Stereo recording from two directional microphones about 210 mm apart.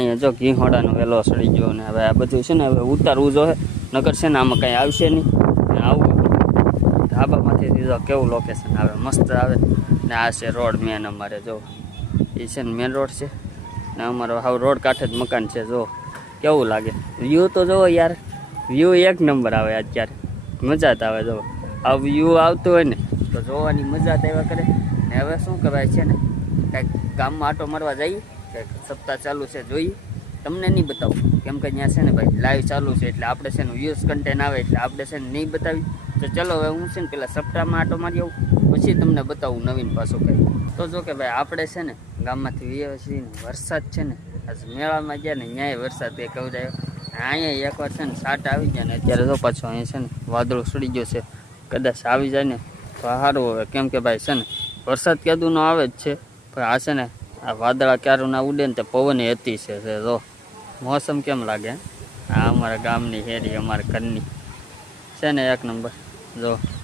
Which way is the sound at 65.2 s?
Centre (ahead or behind).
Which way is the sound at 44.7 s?
5° left (ahead or behind).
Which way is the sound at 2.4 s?
20° right (ahead or behind).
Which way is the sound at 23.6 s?
10° left (ahead or behind).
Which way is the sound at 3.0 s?
10° right (ahead or behind).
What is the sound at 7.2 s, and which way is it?
Speech, 5° right (ahead or behind).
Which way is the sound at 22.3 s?
Centre (ahead or behind).